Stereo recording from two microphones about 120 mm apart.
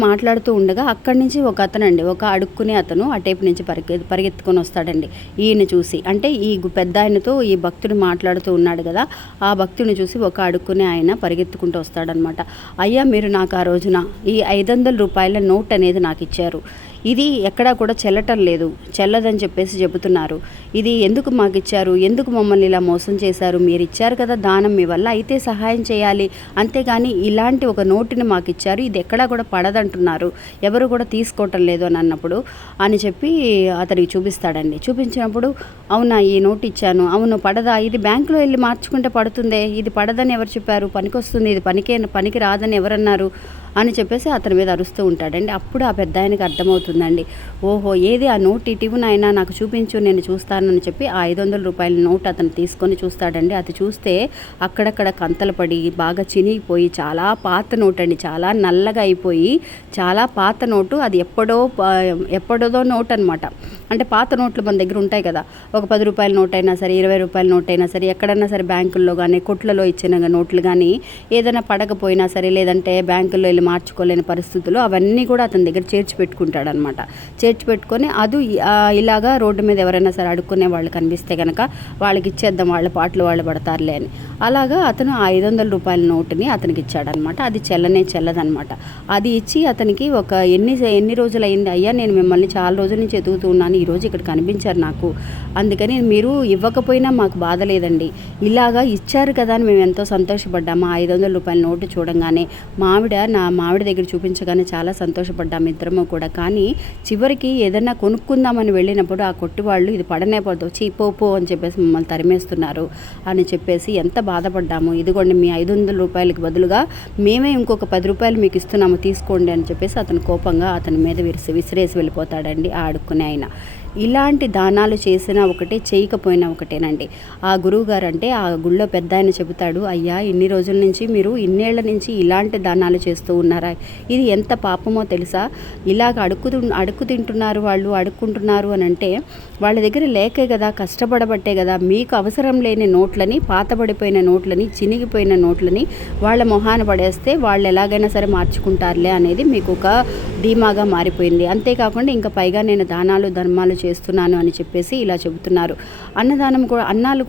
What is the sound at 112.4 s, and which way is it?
A woman's voice, 20° left (ahead or behind).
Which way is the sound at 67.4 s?
15° left (ahead or behind).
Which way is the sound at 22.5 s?
15° left (ahead or behind).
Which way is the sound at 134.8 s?
15° left (ahead or behind).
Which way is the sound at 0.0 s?
20° left (ahead or behind).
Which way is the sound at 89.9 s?
20° left (ahead or behind).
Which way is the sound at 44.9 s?
15° left (ahead or behind).